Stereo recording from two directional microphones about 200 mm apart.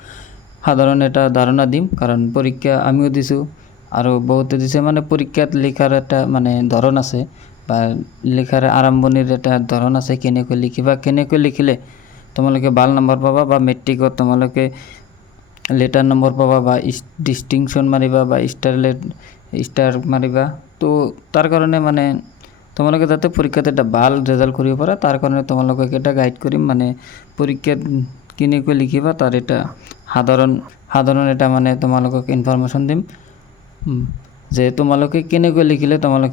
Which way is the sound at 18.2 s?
40° left (ahead or behind).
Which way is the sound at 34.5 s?
40° left (ahead or behind).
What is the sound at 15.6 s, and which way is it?
Speech, 40° left (ahead or behind).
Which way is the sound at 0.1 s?
40° left (ahead or behind).